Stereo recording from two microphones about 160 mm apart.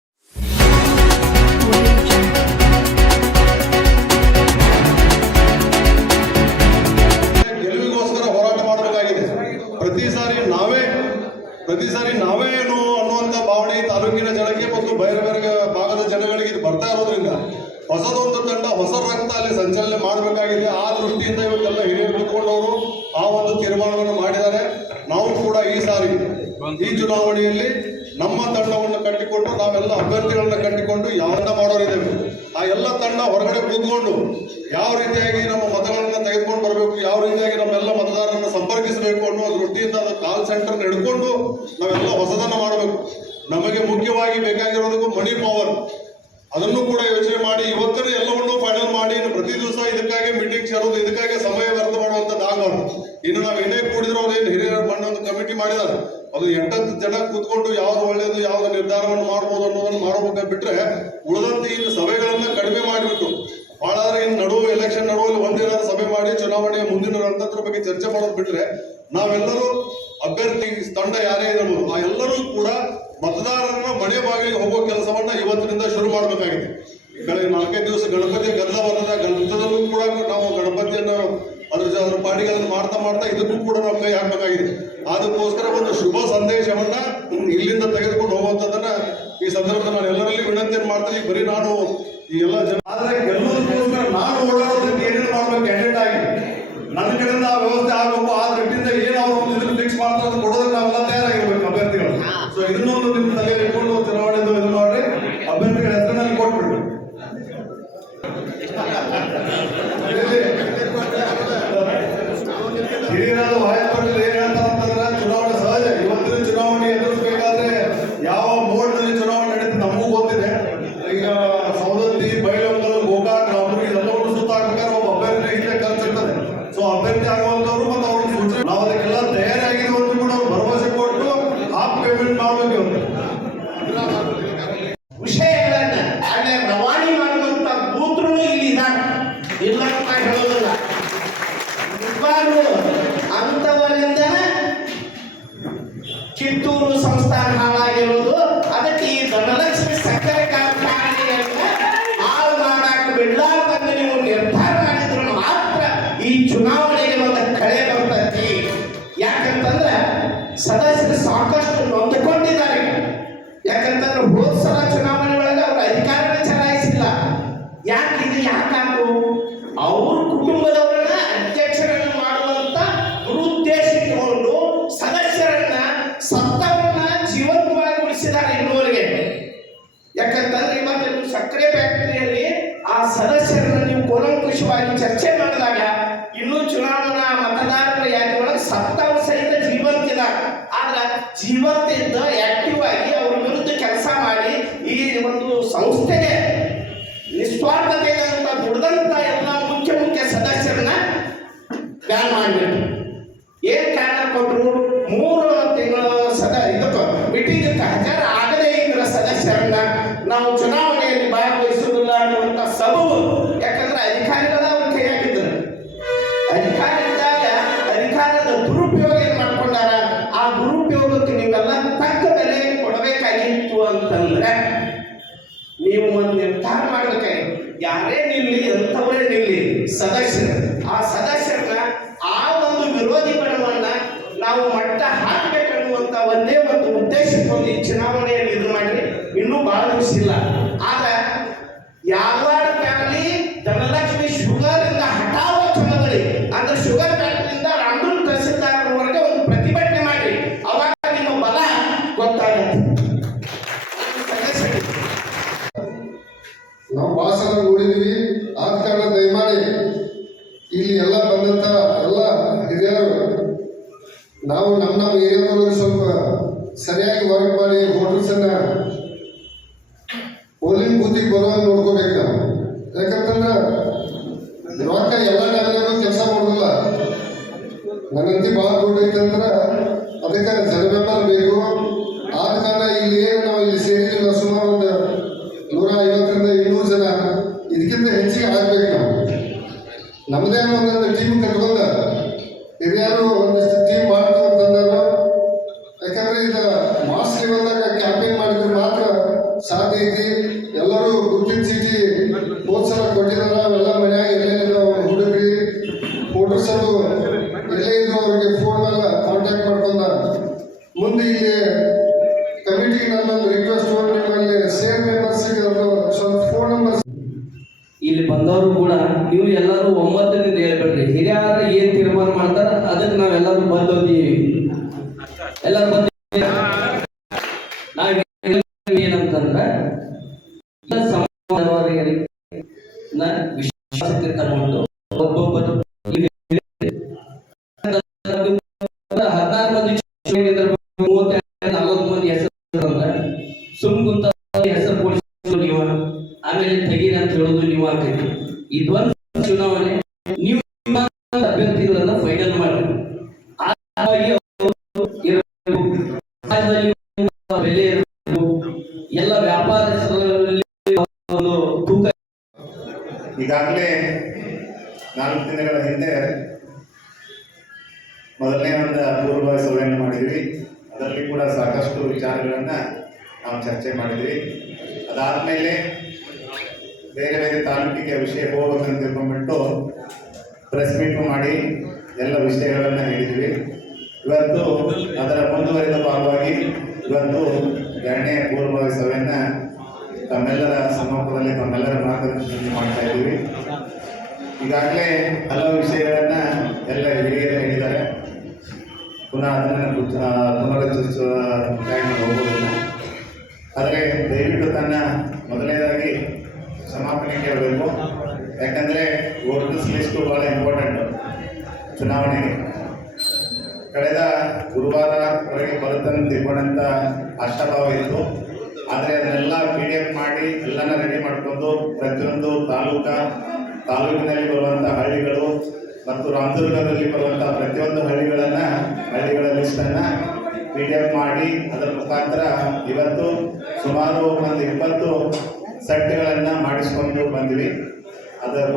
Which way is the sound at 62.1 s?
45° right (ahead or behind).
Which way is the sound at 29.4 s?
45° right (ahead or behind).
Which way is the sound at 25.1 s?
40° right (ahead or behind).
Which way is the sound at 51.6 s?
45° right (ahead or behind).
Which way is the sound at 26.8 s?
45° right (ahead or behind).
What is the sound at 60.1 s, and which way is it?
A man's voice, 45° right (ahead or behind).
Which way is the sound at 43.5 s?
45° right (ahead or behind).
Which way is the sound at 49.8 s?
45° right (ahead or behind).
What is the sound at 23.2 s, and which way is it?
A man's voice, 40° right (ahead or behind).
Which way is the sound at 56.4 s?
40° right (ahead or behind).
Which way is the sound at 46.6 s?
40° right (ahead or behind).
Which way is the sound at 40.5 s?
45° right (ahead or behind).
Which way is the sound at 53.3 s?
45° right (ahead or behind).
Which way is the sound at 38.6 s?
45° right (ahead or behind).